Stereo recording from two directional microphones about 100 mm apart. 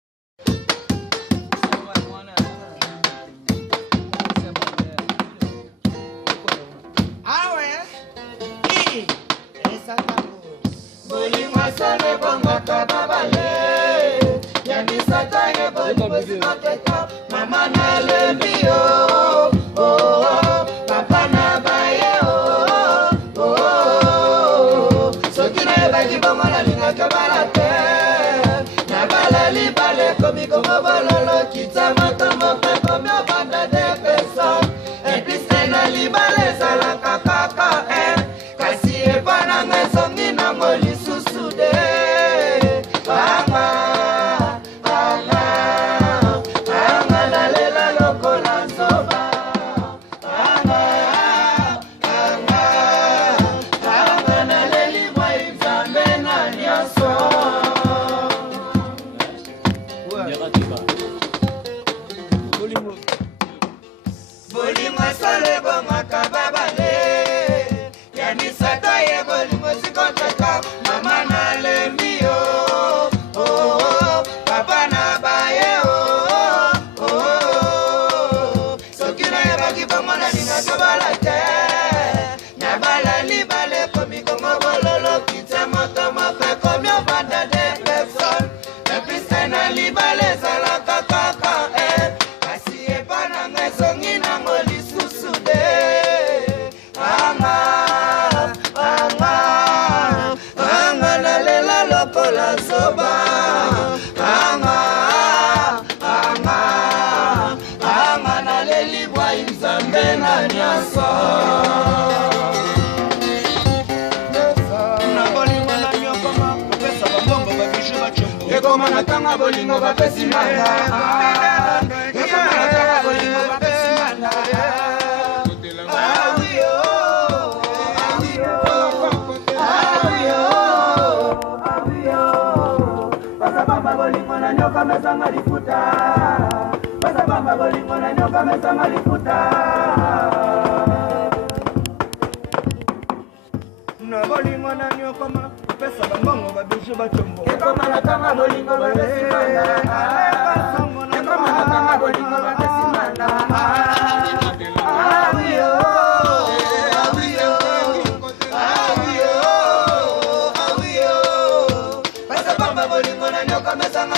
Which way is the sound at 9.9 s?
20° right (ahead or behind).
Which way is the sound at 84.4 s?
90° left.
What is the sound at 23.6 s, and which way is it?
Music, 35° right (ahead or behind).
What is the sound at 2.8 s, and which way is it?
Music, 50° left (ahead or behind).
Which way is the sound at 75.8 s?
65° left (ahead or behind).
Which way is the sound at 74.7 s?
35° left (ahead or behind).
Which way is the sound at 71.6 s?
55° left (ahead or behind).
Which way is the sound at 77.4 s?
90° left.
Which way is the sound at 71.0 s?
30° left (ahead or behind).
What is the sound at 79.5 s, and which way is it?
Music, 50° left (ahead or behind).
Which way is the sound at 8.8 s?
Centre (ahead or behind).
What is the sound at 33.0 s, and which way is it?
Music, 40° right (ahead or behind).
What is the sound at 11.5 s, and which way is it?
Music, 55° right (ahead or behind).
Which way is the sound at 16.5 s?
40° right (ahead or behind).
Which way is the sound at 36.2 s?
20° right (ahead or behind).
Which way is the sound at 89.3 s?
30° left (ahead or behind).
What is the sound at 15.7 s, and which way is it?
Music, 30° right (ahead or behind).